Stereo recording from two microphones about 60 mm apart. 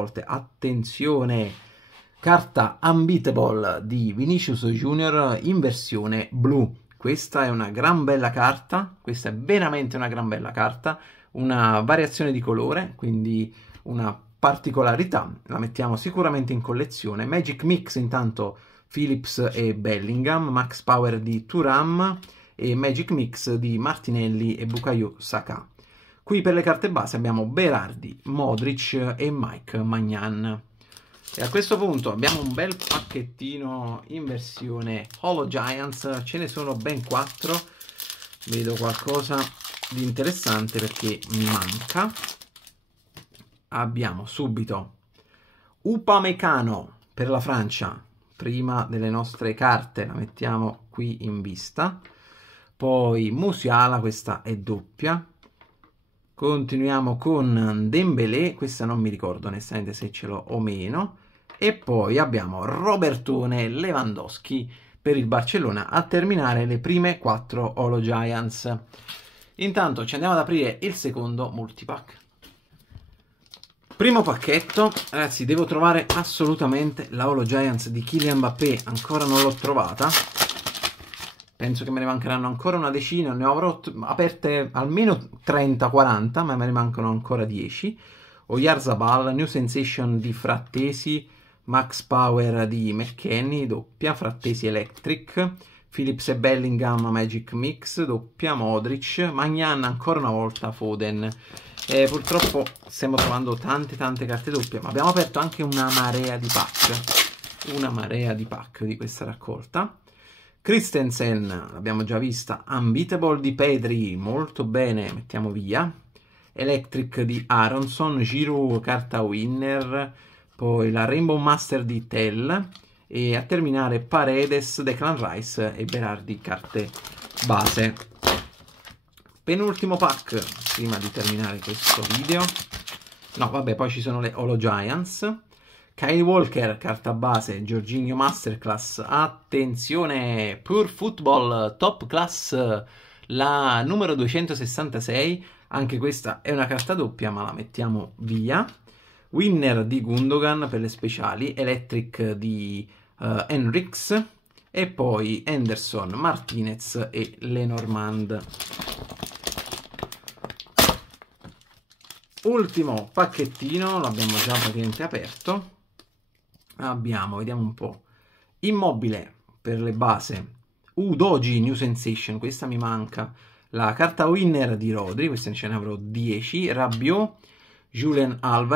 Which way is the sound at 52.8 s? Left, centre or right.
Right.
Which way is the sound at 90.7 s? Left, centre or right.
Right.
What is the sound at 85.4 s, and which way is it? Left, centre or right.
Speech, right.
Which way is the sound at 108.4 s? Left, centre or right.
Right.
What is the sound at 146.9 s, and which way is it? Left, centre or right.
Speech, right.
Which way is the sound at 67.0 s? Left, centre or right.
Right.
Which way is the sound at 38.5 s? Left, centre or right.
Right.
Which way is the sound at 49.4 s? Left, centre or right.
Right.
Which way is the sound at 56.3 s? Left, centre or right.
Right.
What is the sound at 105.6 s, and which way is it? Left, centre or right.
Speech, right.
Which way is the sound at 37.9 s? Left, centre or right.
Right.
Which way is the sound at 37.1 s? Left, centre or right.
Right.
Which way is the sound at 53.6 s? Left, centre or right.
Right.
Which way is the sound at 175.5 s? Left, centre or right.
Right.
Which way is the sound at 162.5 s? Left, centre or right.
Right.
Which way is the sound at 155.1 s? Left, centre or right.
Right.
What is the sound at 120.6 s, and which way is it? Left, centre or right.
Speech, right.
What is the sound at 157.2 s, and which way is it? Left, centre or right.
Speech, right.